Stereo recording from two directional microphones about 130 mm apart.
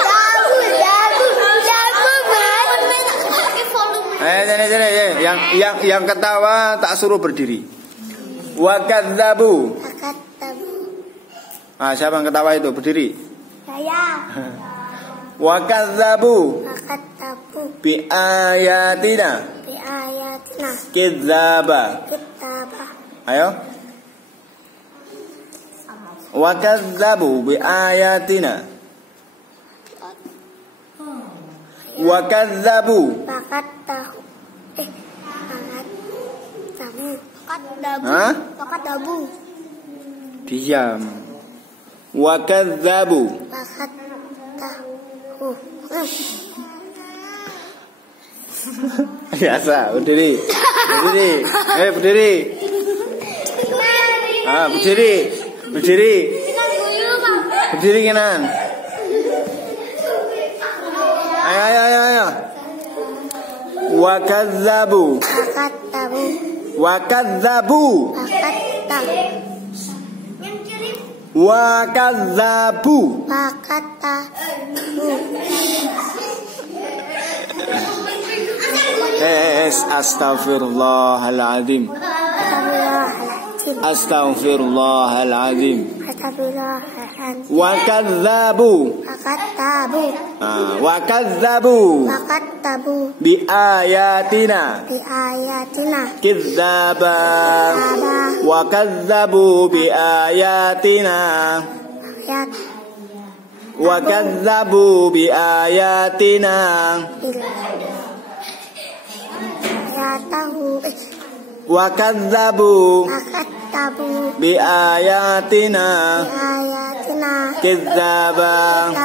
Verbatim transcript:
Eh, sini, sini, yang yang yang ketawa tak suruh berdiri. Wa kadzabu. Ah, siapa yang ketawa itu berdiri? Saya. Wa kadzabu. Bi ayatina. Bi ayatina. Kidzaba. Kidzaba. Ayo. Wa kadzabu bi ayatina. Wa kadzabu. Eh, kadzabu. Hah? Kadzabu. Diam. Wa kadzabu. Biasa, berdiri. Berdiri. Eh, berdiri. Ah, berdiri. Berdiri. Berdiri kanan. Ayo, ayo, ayo, ayo. Wa kadzabu. Wa kadzabu. Wa kadzabu. Wa kadzabu. Eh, astagfirullahaladzim. Astagfirullahaladzim. Wa kadzabu. Wa kadzabu. Bi ayatina. Bi ayatina. Kidzaba. Wa kadzabu bi ayatina. Wa kadzabu bi ayatina. Wa kadzabu bi ayatina. Kidzaba.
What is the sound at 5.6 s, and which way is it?
A man's voice, 10° right (ahead or behind).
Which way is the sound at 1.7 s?
10° right (ahead or behind).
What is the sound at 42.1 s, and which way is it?
A man's voice, 35° right (ahead or behind).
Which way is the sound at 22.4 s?
15° right (ahead or behind).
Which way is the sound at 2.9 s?
35° right (ahead or behind).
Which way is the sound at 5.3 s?
35° right (ahead or behind).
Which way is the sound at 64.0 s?
25° right (ahead or behind).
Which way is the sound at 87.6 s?
30° right (ahead or behind).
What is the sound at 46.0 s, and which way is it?
A man's voice, 40° right (ahead or behind).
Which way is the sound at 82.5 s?
15° right (ahead or behind).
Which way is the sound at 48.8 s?
25° right (ahead or behind).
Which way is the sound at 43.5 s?
25° right (ahead or behind).